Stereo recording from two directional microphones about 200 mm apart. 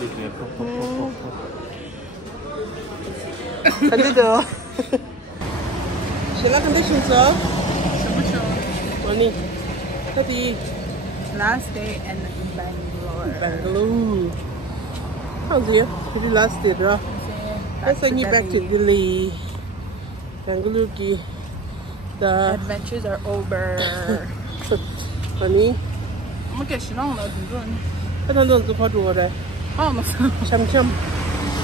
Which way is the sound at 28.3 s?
25° right (ahead or behind).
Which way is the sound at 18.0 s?
25° right (ahead or behind).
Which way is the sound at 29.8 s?
5° right (ahead or behind).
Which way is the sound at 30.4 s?
20° right (ahead or behind).